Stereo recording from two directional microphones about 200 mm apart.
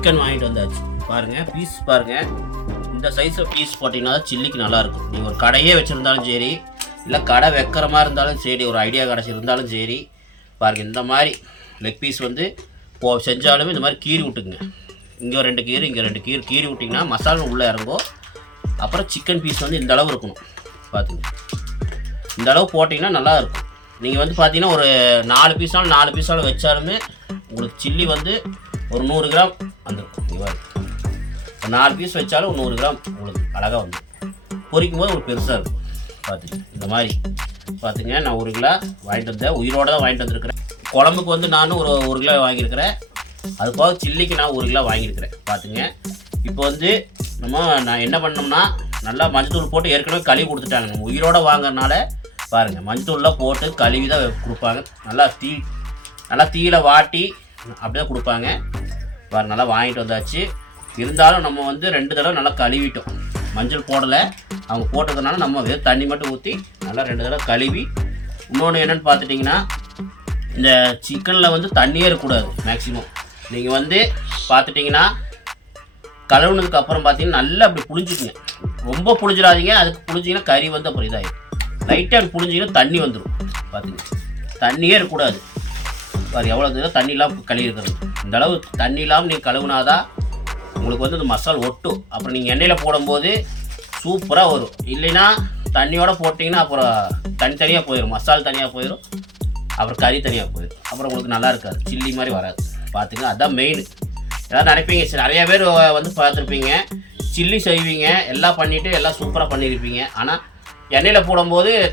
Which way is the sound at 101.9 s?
Centre (ahead or behind).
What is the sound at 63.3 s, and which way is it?
Music, centre (ahead or behind).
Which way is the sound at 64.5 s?
Centre (ahead or behind).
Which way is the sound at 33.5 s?
10° left (ahead or behind).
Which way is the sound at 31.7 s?
15° left (ahead or behind).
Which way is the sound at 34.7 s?
15° left (ahead or behind).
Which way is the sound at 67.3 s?
Centre (ahead or behind).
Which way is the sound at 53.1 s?
15° left (ahead or behind).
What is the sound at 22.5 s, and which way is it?
Speech, 15° left (ahead or behind).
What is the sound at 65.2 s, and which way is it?
Speech, 15° left (ahead or behind).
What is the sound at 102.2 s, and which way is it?
Speech, 10° left (ahead or behind).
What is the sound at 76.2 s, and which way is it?
A man's voice, 10° left (ahead or behind).